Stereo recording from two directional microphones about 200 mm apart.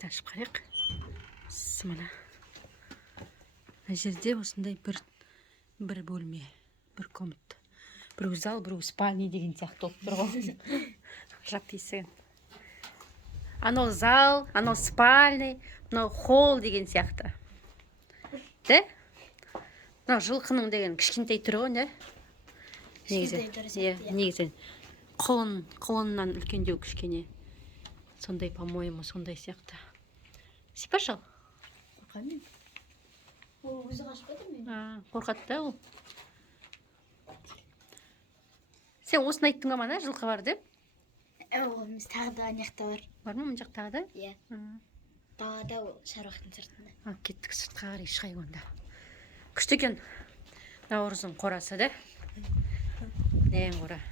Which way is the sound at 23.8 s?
20° left (ahead or behind).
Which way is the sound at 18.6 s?
15° left (ahead or behind).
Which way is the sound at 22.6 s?
20° left (ahead or behind).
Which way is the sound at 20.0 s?
15° left (ahead or behind).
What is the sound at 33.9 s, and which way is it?
Speech, 30° left (ahead or behind).